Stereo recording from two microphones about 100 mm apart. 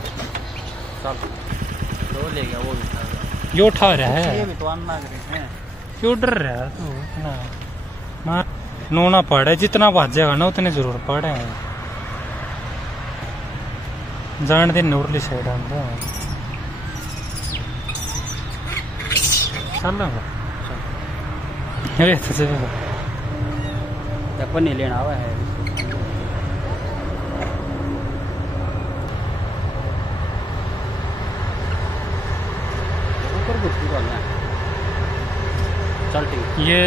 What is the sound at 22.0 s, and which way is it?
Speech, 20° left (ahead or behind).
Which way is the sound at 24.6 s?
Centre (ahead or behind).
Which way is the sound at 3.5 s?
20° left (ahead or behind).